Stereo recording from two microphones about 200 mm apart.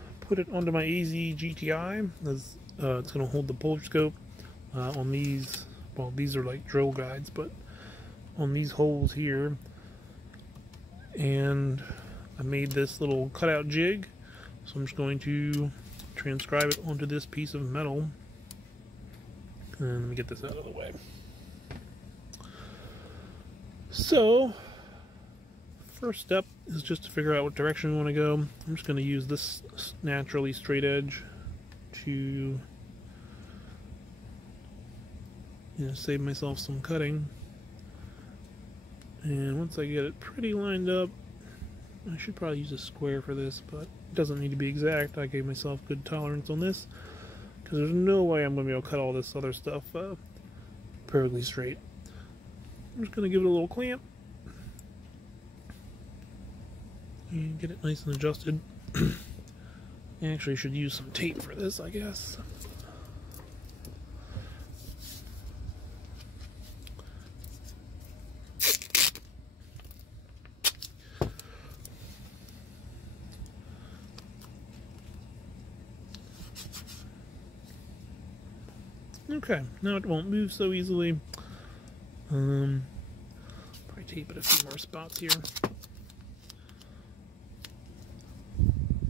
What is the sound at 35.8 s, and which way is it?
Speech, 5° right (ahead or behind).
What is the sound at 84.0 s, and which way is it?
Speech, 10° right (ahead or behind).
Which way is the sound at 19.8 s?
10° right (ahead or behind).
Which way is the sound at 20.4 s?
25° right (ahead or behind).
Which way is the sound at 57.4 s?
Centre (ahead or behind).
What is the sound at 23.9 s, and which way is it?
Speech, 20° right (ahead or behind).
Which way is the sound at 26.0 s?
10° right (ahead or behind).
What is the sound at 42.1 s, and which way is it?
Speech, 10° right (ahead or behind).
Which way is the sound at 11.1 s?
10° right (ahead or behind).